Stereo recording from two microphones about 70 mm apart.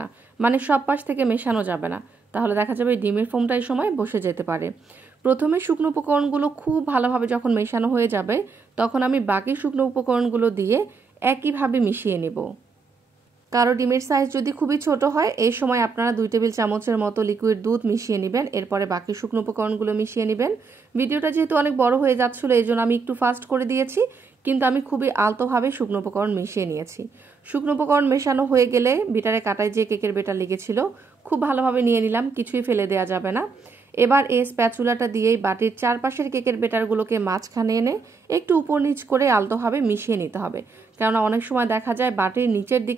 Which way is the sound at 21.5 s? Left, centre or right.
Right.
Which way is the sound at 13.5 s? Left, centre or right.
Right.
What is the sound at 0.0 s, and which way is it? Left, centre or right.
A woman's voice, right.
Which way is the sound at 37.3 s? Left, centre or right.
Right.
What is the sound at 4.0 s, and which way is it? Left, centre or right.
A woman's voice, right.